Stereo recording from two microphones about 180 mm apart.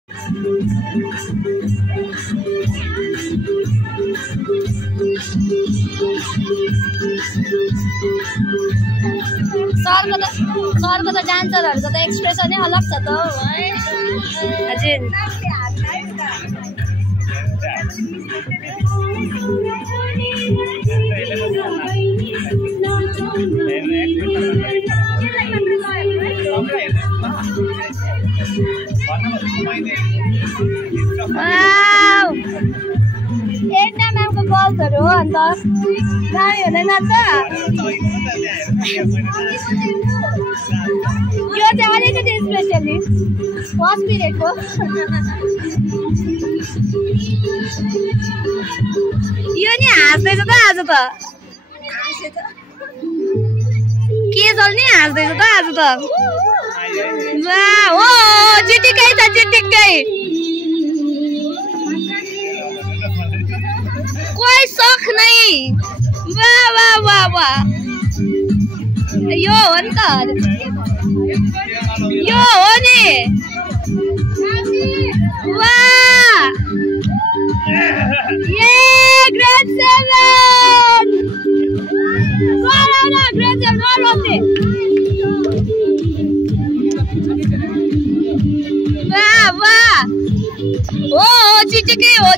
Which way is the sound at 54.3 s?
5° left (ahead or behind).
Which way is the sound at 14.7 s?
Centre (ahead or behind).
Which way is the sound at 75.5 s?
Centre (ahead or behind).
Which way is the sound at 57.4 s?
Centre (ahead or behind).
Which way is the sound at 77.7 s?
35° left (ahead or behind).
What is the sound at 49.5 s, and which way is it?
Speech, 10° left (ahead or behind).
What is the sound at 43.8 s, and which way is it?
A woman's voice, 20° left (ahead or behind).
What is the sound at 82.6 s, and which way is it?
Speech, 25° left (ahead or behind).